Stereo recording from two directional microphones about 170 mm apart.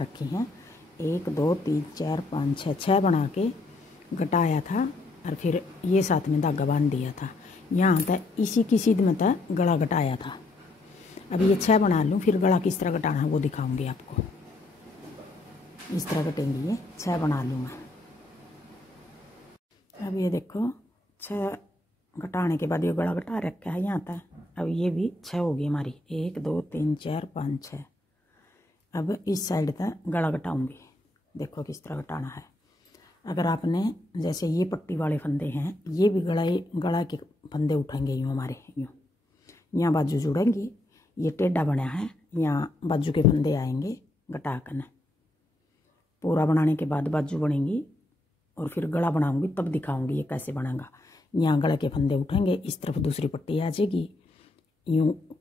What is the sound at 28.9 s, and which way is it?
Speech, 20° left (ahead or behind).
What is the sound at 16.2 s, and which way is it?
A woman's voice, 20° left (ahead or behind).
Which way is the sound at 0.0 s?
20° left (ahead or behind).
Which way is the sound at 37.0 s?
25° left (ahead or behind).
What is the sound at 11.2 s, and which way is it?
Speech, 40° left (ahead or behind).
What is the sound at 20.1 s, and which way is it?
Speech, 20° left (ahead or behind).